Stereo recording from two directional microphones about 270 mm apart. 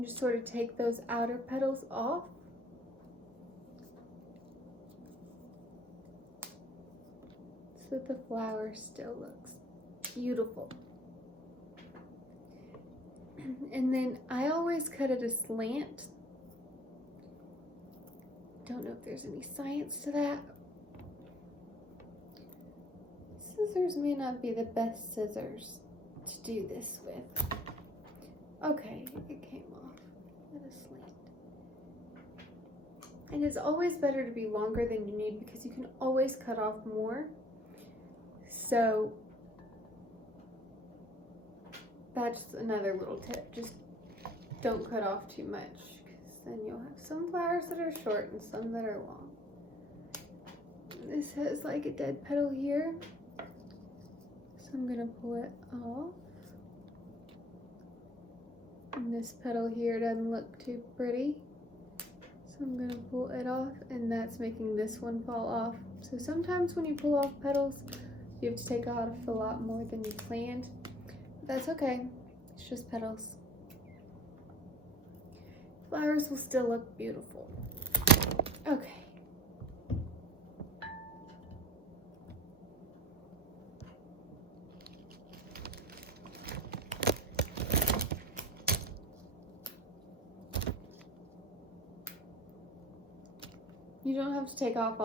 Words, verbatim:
Just sort of take those outer petals off. So the flower still looks beautiful. And then I always cut it a slant. Don't know if there's any science to that. Scissors may not be the best scissors to do this with. Okay, it came off at a slant. And it's always better to be longer than you need because you can always cut off more. So that's another little tip. Just don't cut off too much because then you'll have some flowers that are short and some that are long. This has like a dead petal here. So I'm going to pull it off. And this petal here doesn't look too pretty. So I'm going to pull it off, and that's making this one fall off. So sometimes when you pull off petals, you have to take off a lot more than you planned. That's okay, it's just petals. Flowers will still look beautiful. Okay. You don't have to take off all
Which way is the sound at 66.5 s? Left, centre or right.
Centre.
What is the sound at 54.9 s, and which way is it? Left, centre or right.
A woman's voice, centre.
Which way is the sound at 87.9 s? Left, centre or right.
Right.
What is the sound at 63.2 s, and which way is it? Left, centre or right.
A woman's voice, centre.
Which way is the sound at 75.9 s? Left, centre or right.
Centre.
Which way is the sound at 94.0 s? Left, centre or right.
Centre.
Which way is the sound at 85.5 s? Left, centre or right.
Right.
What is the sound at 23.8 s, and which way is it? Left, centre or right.
A woman's voice, centre.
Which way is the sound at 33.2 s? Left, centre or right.
Centre.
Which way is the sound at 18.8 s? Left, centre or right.
Centre.